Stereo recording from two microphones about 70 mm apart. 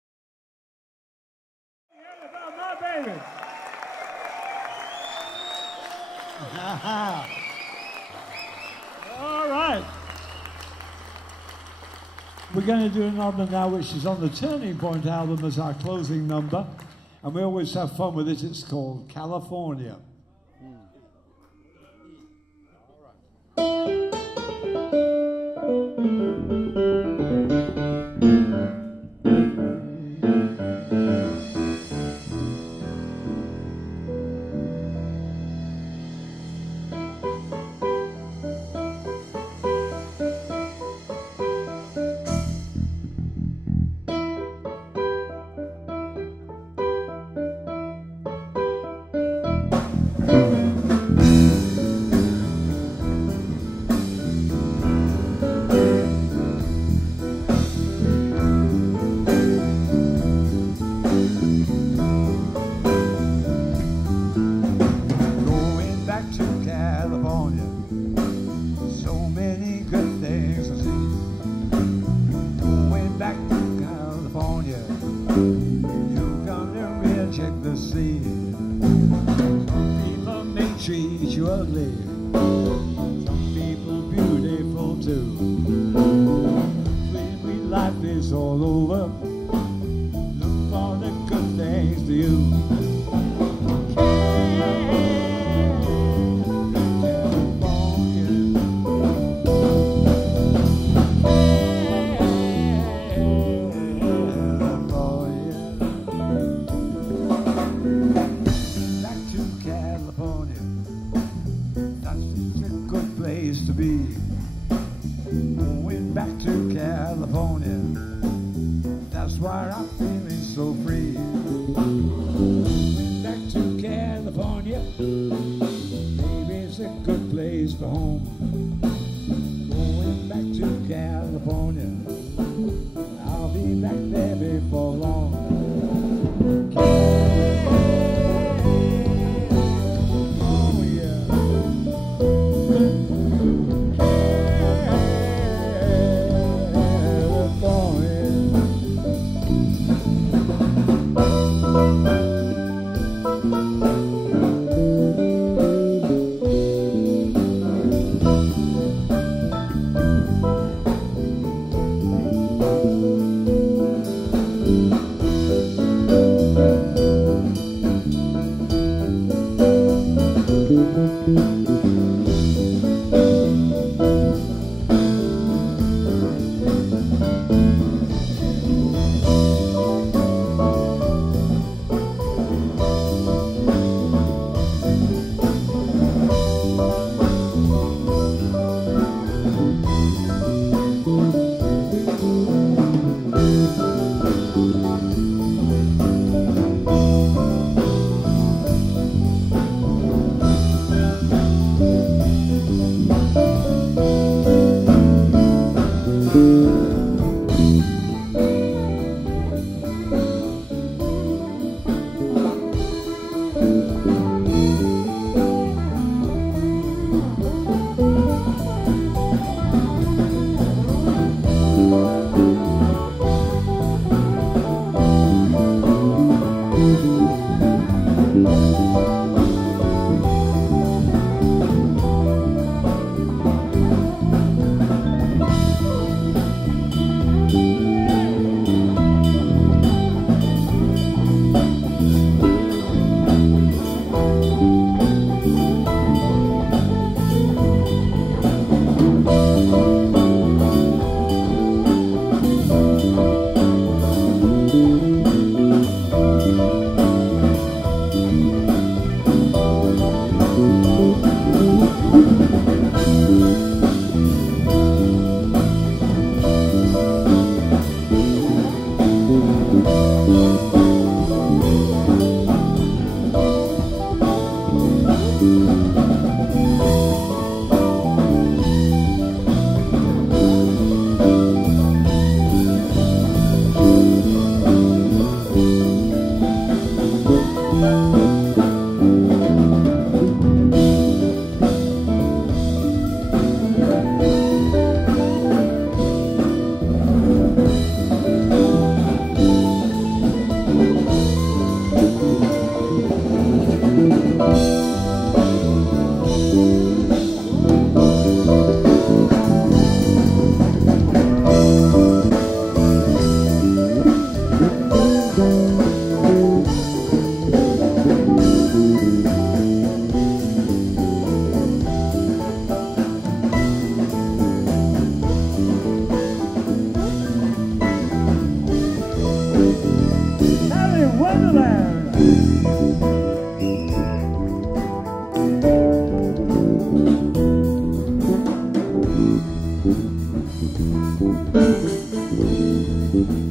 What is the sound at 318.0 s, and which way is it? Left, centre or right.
Music, centre.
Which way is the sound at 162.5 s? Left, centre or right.
Centre.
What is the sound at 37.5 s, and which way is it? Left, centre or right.
Music, right.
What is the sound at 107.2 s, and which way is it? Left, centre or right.
Drum, centre.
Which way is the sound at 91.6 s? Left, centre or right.
Centre.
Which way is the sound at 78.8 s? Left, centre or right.
Centre.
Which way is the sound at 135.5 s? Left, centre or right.
Centre.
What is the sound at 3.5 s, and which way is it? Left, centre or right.
Applause, right.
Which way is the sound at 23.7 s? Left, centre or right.
Right.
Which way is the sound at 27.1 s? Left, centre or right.
Right.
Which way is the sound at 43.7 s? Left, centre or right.
Left.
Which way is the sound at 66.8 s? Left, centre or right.
Centre.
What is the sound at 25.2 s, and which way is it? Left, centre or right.
Music, right.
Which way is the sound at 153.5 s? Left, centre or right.
Centre.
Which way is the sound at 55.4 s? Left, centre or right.
Right.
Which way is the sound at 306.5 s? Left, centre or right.
Centre.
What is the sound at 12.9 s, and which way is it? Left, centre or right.
A man's voice, centre.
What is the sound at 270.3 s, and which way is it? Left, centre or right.
Music, right.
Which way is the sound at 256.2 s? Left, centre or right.
Centre.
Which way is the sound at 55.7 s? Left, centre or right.
Right.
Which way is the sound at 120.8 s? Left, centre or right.
Centre.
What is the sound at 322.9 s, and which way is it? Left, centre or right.
Music, centre.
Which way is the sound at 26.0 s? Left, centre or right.
Right.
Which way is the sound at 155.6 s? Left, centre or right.
Centre.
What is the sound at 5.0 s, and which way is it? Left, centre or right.
Music, centre.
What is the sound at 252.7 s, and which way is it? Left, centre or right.
Music, centre.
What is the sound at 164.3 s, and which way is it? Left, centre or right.
Music, centre.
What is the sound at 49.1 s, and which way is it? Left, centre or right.
Music, right.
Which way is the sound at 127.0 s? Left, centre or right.
Centre.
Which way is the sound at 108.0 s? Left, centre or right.
Centre.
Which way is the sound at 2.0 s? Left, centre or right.
Left.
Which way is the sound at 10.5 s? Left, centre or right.
Centre.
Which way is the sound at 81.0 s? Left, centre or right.
Centre.